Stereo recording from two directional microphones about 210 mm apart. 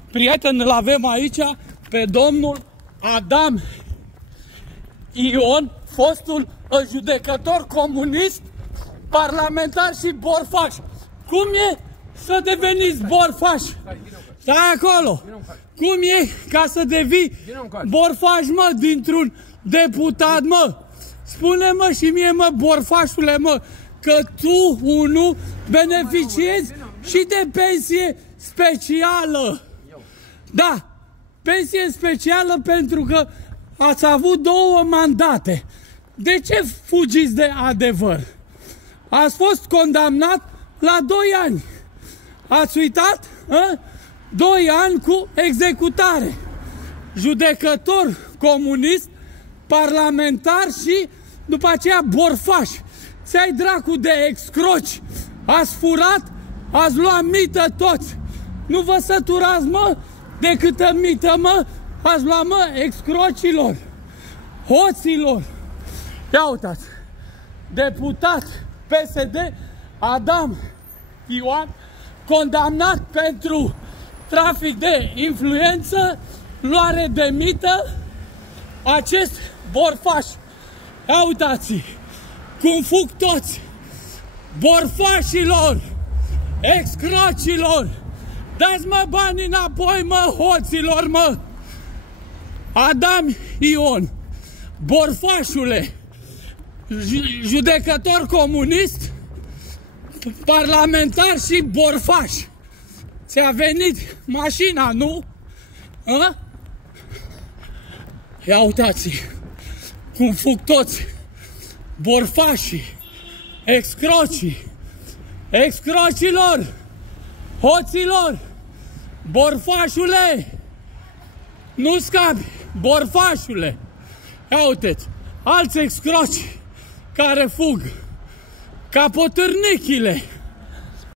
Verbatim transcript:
Prieten, îl avem aici pe domnul Adam Ion, fostul judecător comunist, parlamentar și borfaș. Cum e să deveniți borfaș? Stai acolo! Cum e ca să devii borfaș, mă, dintr-un deputat, mă? Spune-mă și mie, mă, borfașule, mă, că tu, unul, beneficiezi și de pensie specială. Da, pensie specială pentru că ați avut două mandate. De ce fugiți de adevăr? Ați fost condamnat la doi ani. Ați uitat? A? Doi ani cu executare. Judecător comunist, parlamentar și după aceea borfaș. Ți-ai dracu de excroci. Ați furat, ați luat mită toți. Nu vă săturați, mă, de câtă mită, mă, ați luat, mă, excrocilor, hoților. Ia uitați, deputat P S D Adam Ioan, condamnat pentru trafic de influență, luare de mită, acest borfaș. Ia uitați cum fug toți borfașilor, excrocilor. Dați, mă, banii înapoi, mă, hoților, mă! Adam Ion, borfașule, judecător comunist, parlamentar și borfaș. Ți-a venit mașina, nu? A? Ia uitați cum fug toți borfașii, excrocii, excrocilor, hoților, borfașule, nu scapi, borfașule. Ia uite-ți, alți excroci care fug, capotârnichile.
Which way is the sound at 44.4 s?
55° left (ahead or behind).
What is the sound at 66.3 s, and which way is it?
A man's voice, 20° left (ahead or behind).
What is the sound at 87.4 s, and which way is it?
A man's voice, 40° left (ahead or behind).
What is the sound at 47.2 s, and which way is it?
A man's voice, 40° left (ahead or behind).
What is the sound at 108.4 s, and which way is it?
A man's voice, 45° left (ahead or behind).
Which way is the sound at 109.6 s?
50° left (ahead or behind).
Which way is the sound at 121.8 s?
40° left (ahead or behind).